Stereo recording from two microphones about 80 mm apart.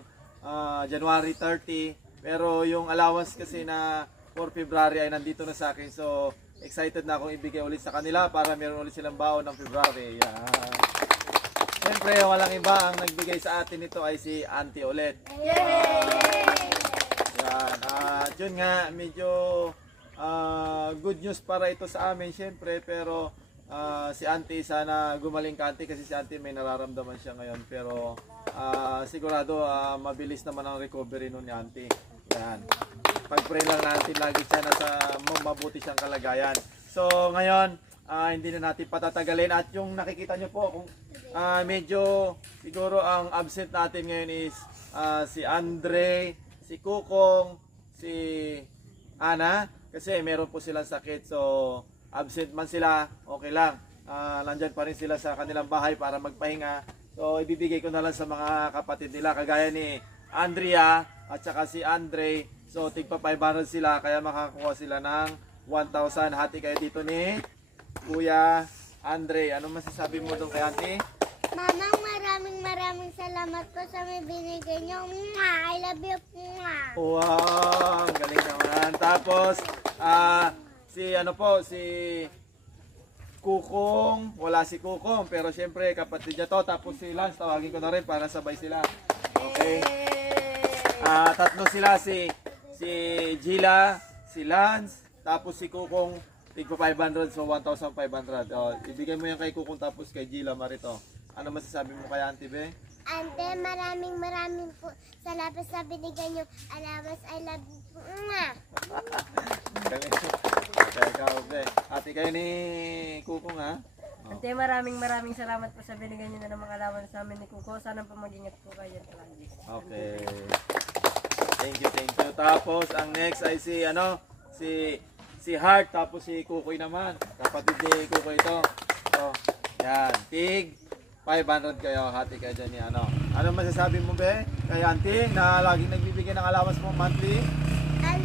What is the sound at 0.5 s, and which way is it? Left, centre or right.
Speech, right.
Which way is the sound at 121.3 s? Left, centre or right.
Centre.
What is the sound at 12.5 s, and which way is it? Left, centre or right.
Speech, right.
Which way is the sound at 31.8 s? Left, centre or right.
Right.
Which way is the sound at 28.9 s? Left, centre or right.
Right.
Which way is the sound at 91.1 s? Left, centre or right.
Right.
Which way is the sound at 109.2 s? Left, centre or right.
Right.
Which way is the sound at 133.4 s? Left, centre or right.
Right.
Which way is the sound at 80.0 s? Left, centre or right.
Right.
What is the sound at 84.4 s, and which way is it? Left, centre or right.
A man's voice, right.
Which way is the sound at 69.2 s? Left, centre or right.
Right.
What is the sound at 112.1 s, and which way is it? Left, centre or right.
Speech, right.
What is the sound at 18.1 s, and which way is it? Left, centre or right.
Speech, right.